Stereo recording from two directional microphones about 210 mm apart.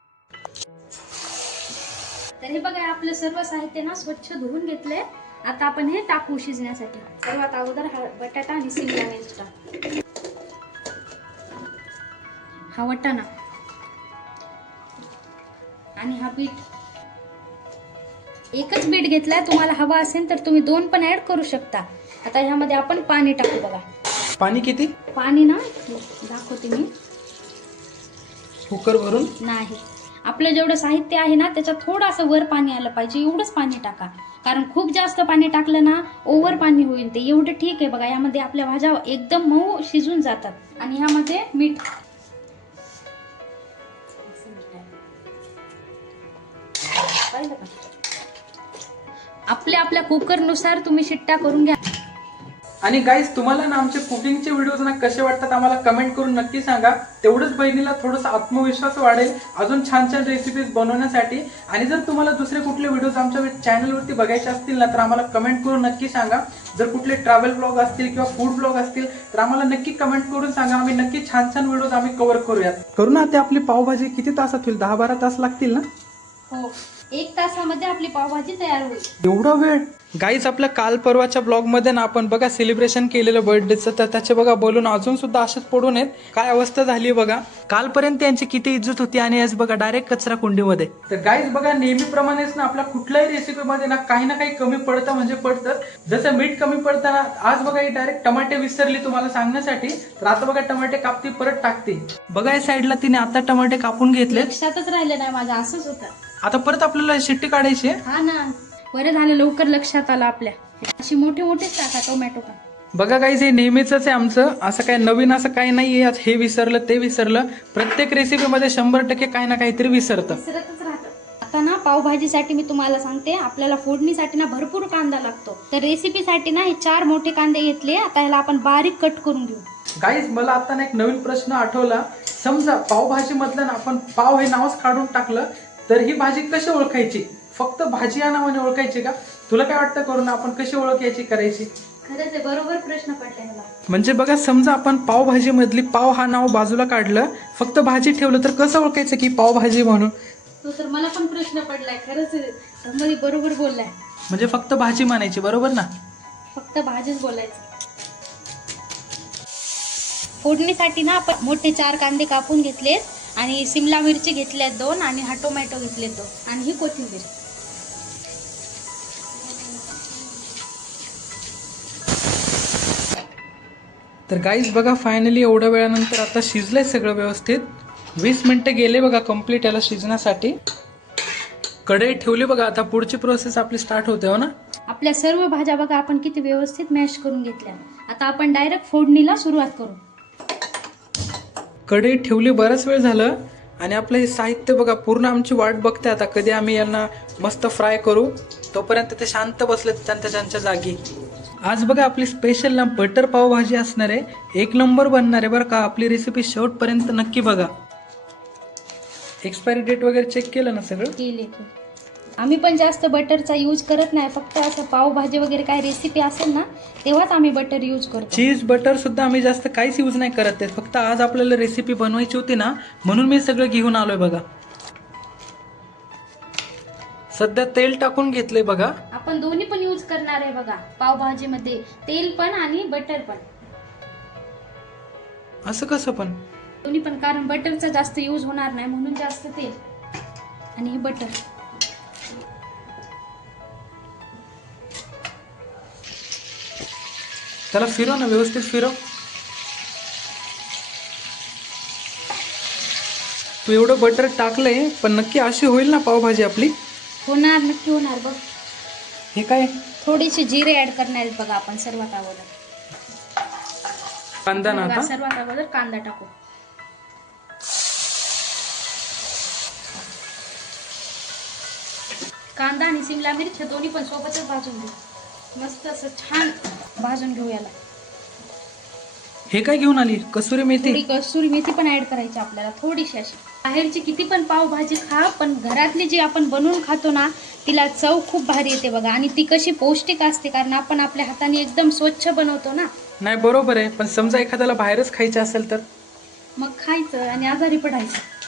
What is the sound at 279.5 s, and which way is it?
Speech, centre (ahead or behind).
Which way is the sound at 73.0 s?
10° right (ahead or behind).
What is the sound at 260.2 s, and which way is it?
A woman's voice, 40° right (ahead or behind).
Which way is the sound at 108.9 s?
50° right (ahead or behind).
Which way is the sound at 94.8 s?
Centre (ahead or behind).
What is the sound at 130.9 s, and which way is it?
Speech, centre (ahead or behind).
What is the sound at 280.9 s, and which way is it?
Speech, 45° right (ahead or behind).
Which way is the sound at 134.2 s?
Centre (ahead or behind).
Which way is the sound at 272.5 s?
55° right (ahead or behind).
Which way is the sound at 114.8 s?
5° right (ahead or behind).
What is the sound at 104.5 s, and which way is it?
A woman's voice, 30° left (ahead or behind).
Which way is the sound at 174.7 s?
5° left (ahead or behind).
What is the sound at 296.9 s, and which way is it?
Speech, 45° right (ahead or behind).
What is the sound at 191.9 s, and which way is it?
Speech, centre (ahead or behind).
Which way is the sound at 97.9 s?
Centre (ahead or behind).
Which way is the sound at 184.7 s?
45° right (ahead or behind).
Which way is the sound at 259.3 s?
10° left (ahead or behind).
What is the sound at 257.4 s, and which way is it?
A woman's voice, 50° right (ahead or behind).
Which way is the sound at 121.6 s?
40° right (ahead or behind).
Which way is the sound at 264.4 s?
10° right (ahead or behind).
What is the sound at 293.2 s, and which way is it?
Speech, centre (ahead or behind).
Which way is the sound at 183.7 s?
15° left (ahead or behind).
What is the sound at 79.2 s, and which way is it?
Speech, 15° right (ahead or behind).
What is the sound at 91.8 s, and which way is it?
A man's voice, centre (ahead or behind).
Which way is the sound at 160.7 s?
30° right (ahead or behind).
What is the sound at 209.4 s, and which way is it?
Speech, centre (ahead or behind).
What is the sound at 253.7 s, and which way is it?
Speech, 5° right (ahead or behind).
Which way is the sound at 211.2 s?
45° right (ahead or behind).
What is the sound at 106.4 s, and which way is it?
A man's voice, centre (ahead or behind).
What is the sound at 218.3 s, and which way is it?
Speech, 5° right (ahead or behind).